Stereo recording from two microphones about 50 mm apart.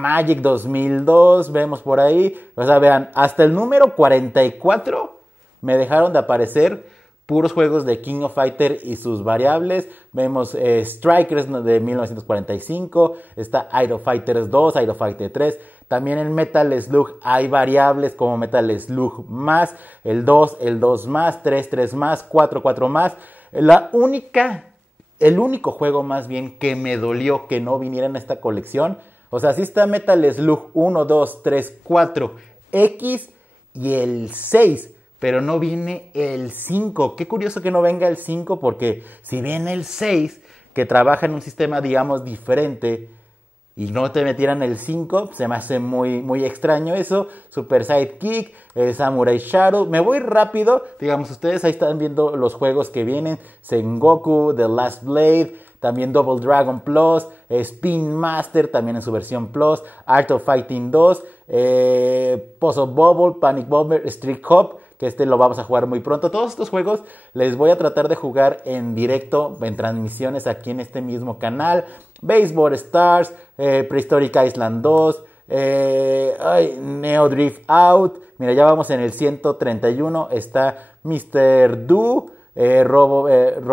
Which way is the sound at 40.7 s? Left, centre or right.
Right.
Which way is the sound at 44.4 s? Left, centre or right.
Right.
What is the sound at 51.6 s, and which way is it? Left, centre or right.
Speech, right.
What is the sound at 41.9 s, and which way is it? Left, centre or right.
Speech, right.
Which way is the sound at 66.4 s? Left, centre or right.
Centre.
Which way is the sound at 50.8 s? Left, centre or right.
Centre.